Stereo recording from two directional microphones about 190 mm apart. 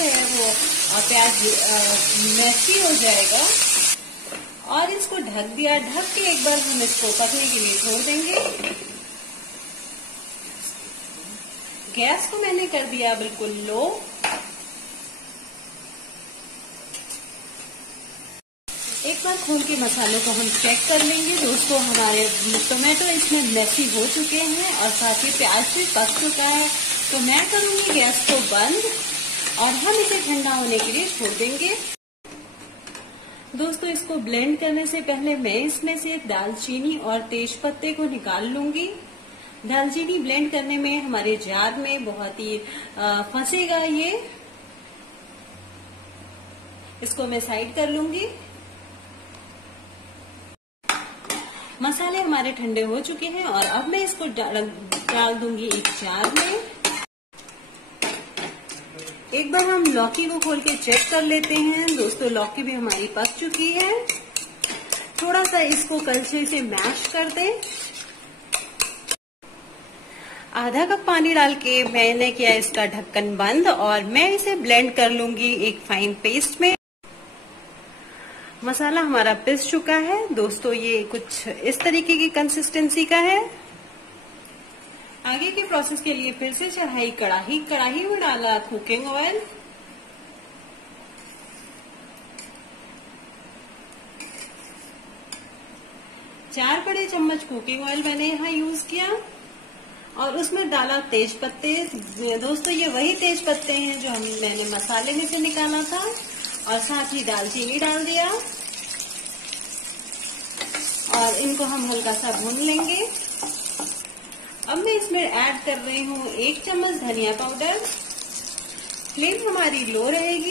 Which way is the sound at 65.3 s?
15° left (ahead or behind).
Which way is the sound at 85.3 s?
25° left (ahead or behind).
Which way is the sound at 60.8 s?
15° left (ahead or behind).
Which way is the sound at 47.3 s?
25° left (ahead or behind).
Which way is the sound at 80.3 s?
10° left (ahead or behind).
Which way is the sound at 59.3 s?
15° left (ahead or behind).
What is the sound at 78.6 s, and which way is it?
A woman's voice, 10° left (ahead or behind).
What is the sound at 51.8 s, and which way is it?
A woman's voice, 25° left (ahead or behind).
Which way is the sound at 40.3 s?
25° left (ahead or behind).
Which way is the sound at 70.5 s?
Centre (ahead or behind).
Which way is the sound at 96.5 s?
25° left (ahead or behind).